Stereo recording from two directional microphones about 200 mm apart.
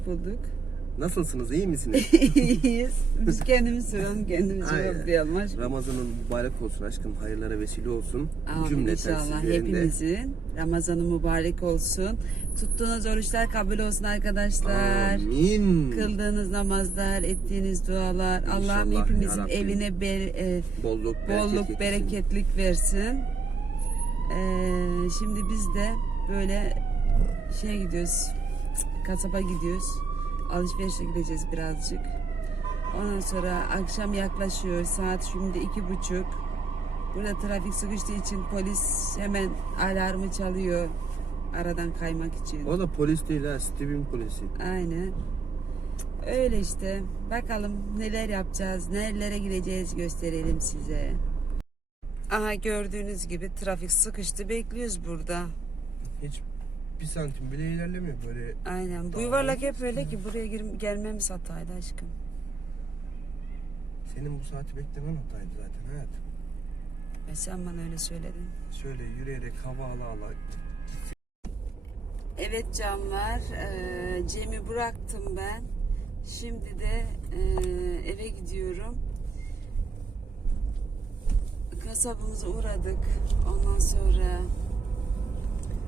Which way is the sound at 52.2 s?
Centre (ahead or behind).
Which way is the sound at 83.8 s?
10° left (ahead or behind).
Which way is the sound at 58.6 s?
Centre (ahead or behind).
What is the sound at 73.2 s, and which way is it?
Speech, 15° left (ahead or behind).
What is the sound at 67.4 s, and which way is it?
Speech, centre (ahead or behind).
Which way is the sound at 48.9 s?
5° right (ahead or behind).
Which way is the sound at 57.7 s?
55° left (ahead or behind).